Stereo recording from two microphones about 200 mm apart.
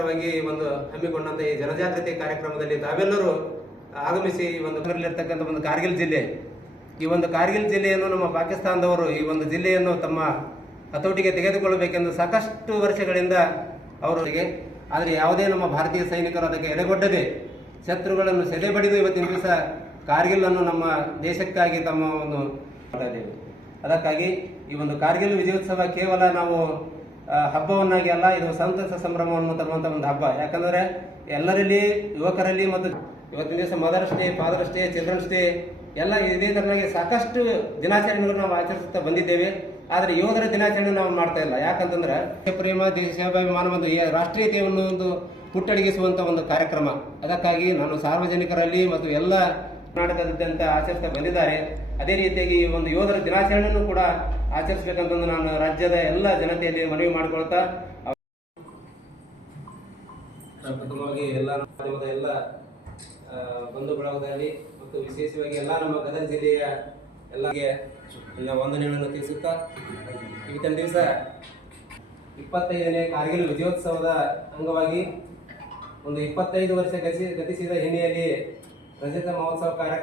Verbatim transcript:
ಒಂದು ಹಮ್ಮಿಕೊಂಡಂತ ಈ ಜನಜಾಗೃತಿ ಕಾರ್ಯಕ್ರಮದಲ್ಲಿ ತಾವೆಲ್ಲರೂ ಆಗಮಿಸಿ ಒಂದು ಇರತಕ್ಕಂಥ ಒಂದು ಕಾರ್ಗಿಲ್ ಜಿಲ್ಲೆ, ಈ ಒಂದು ಕಾರ್ಗಿಲ್ ಜಿಲ್ಲೆಯನ್ನು ನಮ್ಮ ಪಾಕಿಸ್ತಾನದವರು ಈ ಒಂದು ಜಿಲ್ಲೆಯನ್ನು ತಮ್ಮ ಹತೋಟಿಗೆ ತೆಗೆದುಕೊಳ್ಳಬೇಕೆಂದು ಸಾಕಷ್ಟು ವರ್ಷಗಳಿಂದ ಅವರಿಗೆ, ಆದರೆ ಯಾವುದೇ ನಮ್ಮ ಭಾರತೀಯ ಸೈನಿಕರು ಅದಕ್ಕೆ ಎಡೆಗೊಡ್ಡದೆ ಶತ್ರುಗಳನ್ನು ಸೆದೆ ಬಡಿದು ಇವತ್ತಿನ ದಿವಸ ಕಾರ್ಗಿಲ್ ಅನ್ನು ನಮ್ಮ ದೇಶಕ್ಕಾಗಿ ತಮ್ಮ ಒಂದು ಮಾಡಿದ್ದೇವೆ. ಅದಕ್ಕಾಗಿ ಈ ಒಂದು ಕಾರ್ಗಿಲ್ ವಿಜಯೋತ್ಸವ ಕೇವಲ ನಾವು ಹಬ್ಬವನ್ನಾಗಿ ಅಲ್ಲ, ಇದು ಸಂತಸ ಸಂಭ್ರಮವನ್ನು ತರುವಂಥ ಒಂದು ಹಬ್ಬ. ಯಾಕಂದರೆ ಎಲ್ಲರಲ್ಲಿ, ಯುವಕರಲ್ಲಿ ಮತ್ತು ಇವತ್ತಿನ ದಿವಸ mother's day, fathers day, children's day ಎಲ್ಲ ಇದೇ ತರನಾಗಿ ಸಾಕಷ್ಟು ದಿನಾಚರಣೆಗಳು ನಾವು ಆಚರಿಸುತ್ತಾ ಬಂದಿದ್ದೇವೆ. ಆದರೆ ಯೋಧರ ದಿನಾಚರಣೆ ನಾವು ಮಾಡ್ತಾ ಇಲ್ಲ. ಯಾಕಂತಂದ್ರೆ ಪ್ರೇಮ, ದೇಶಾಭಿಮಾನ ಒಂದು ರಾಷ್ಟ್ರೀಯತೆಯನ್ನು ಒಂದು ಹುಟ್ಟಡಗಿಸುವಂತ ಒಂದು ಕಾರ್ಯಕ್ರಮ. ಅದಕ್ಕಾಗಿ ನಾನು ಸಾರ್ವಜನಿಕರಲ್ಲಿ ಮತ್ತು ಎಲ್ಲ ಕರ್ನಾಟಕದಾದ್ಯಂತ ಆಚರಿಸ್ತಾ ಬಂದಿದ್ದಾರೆ. ಅದೇ ರೀತಿಯಾಗಿ ಈ ಒಂದು ಯೋಧರ ದಿನಾಚರಣೆಯನ್ನು ಕೂಡ ಆಚರಿಸಬೇಕಂತಂದು ನಾನು ರಾಜ್ಯದ ಎಲ್ಲ ಜನತೆಯಲ್ಲಿ ಮನವಿ ಮಾಡಿಕೊಳ್ತಾ, ಪ್ರಥಮವಾಗಿ ಎಲ್ಲ ಮಾಧ್ಯಮದ ಎಲ್ಲ ಬಂಧು ಬಳಗದಲ್ಲಿ ಮತ್ತು ವಿಶೇಷವಾಗಿ ಎಲ್ಲ ನಮ್ಮ ಗದಗ ಜಿಲ್ಲೆಯ ಎಲ್ಲರಿಗೆ ವಂದನೆಗಳನ್ನು ತಿಳಿಸುತ್ತಾ, ಇವತ್ತಿನ ದಿವಸ ಇಪ್ಪತ್ತೈದನೇ ಕಾರ್ಗಿಲ್ ವಿಜಯೋತ್ಸವದ ಅಂಗವಾಗಿ ಒಂದು ಇಪ್ಪತ್ತೈದು ವರ್ಷ ಗತಿ ಗತಿಸಿದ ಹಿನ್ನೆಲೆಯಲ್ಲಿ ರಜತ ಮಹೋತ್ಸವ ಕಾರ್ಯಕ್ರಮ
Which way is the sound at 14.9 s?
15° right (ahead or behind).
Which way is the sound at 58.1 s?
10° left (ahead or behind).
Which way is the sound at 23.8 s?
15° right (ahead or behind).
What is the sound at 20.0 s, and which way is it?
A man's voice, 15° right (ahead or behind).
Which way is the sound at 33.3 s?
15° left (ahead or behind).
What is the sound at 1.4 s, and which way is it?
A man's voice, centre (ahead or behind).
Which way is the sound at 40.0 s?
15° left (ahead or behind).